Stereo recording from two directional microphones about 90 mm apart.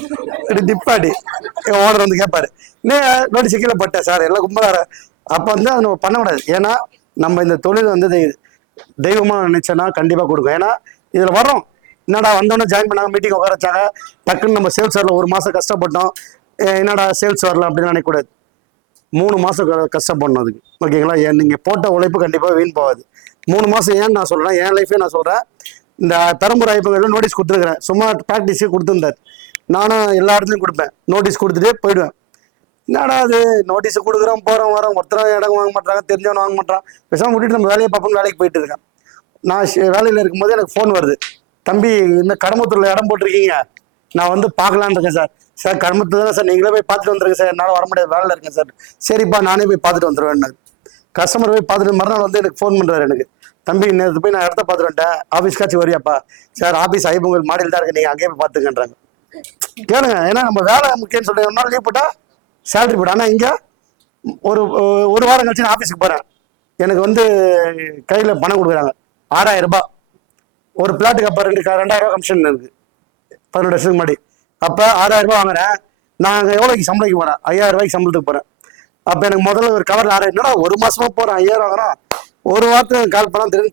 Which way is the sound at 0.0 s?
15° right (ahead or behind).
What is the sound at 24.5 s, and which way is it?
Speech, 10° right (ahead or behind).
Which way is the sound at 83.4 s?
10° right (ahead or behind).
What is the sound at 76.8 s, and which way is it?
Speech, 10° right (ahead or behind).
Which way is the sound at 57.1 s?
15° right (ahead or behind).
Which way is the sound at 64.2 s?
15° right (ahead or behind).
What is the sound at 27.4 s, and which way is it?
A man's voice, 25° right (ahead or behind).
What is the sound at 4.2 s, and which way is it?
Speech, 15° right (ahead or behind).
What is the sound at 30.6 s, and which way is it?
A man's voice, 20° right (ahead or behind).